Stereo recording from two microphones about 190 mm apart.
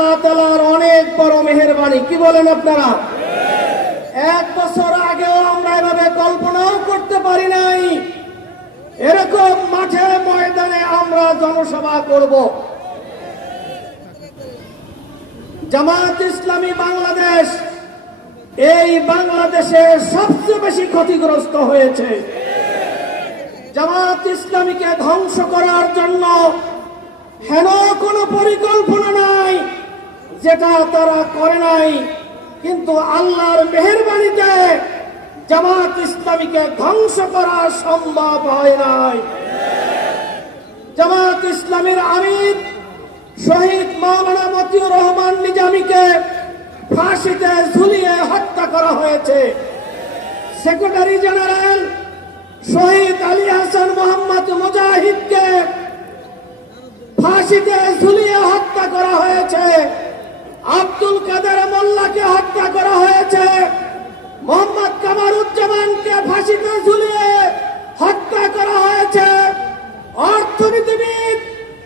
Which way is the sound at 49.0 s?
45° left (ahead or behind).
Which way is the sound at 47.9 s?
45° left (ahead or behind).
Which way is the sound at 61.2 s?
40° left (ahead or behind).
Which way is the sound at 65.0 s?
40° left (ahead or behind).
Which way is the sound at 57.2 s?
40° left (ahead or behind).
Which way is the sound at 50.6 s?
40° left (ahead or behind).